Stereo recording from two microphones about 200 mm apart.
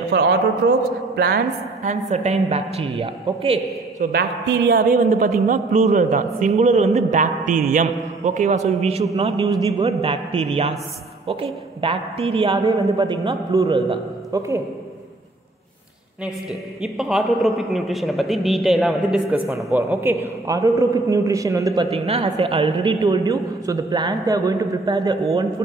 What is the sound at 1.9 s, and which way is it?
A man's voice, 35° right (ahead or behind).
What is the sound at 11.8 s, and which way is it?
A man's voice, 30° right (ahead or behind).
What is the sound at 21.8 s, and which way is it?
A man's voice, 30° right (ahead or behind).